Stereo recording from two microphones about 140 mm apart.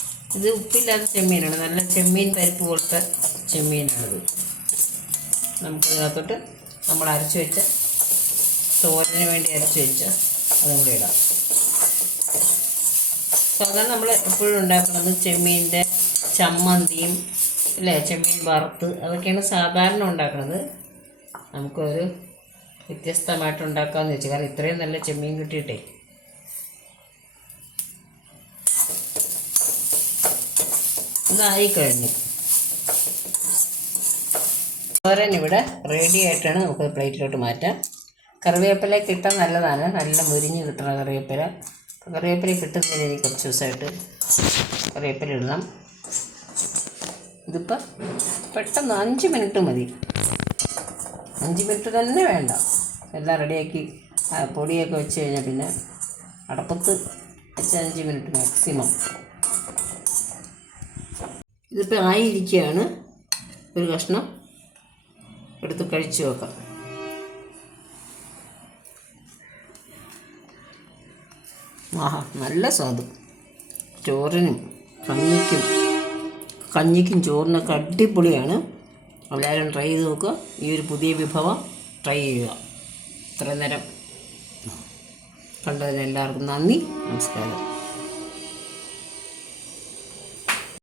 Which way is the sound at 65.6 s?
20° right (ahead or behind).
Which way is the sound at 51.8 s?
20° right (ahead or behind).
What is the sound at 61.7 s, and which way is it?
Speech, 25° right (ahead or behind).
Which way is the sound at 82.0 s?
40° right (ahead or behind).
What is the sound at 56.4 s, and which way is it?
Speech, 25° right (ahead or behind).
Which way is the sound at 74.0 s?
20° right (ahead or behind).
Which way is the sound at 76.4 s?
25° right (ahead or behind).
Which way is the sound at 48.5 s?
10° right (ahead or behind).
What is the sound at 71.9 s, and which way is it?
Speech, 20° right (ahead or behind).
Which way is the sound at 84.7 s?
20° right (ahead or behind).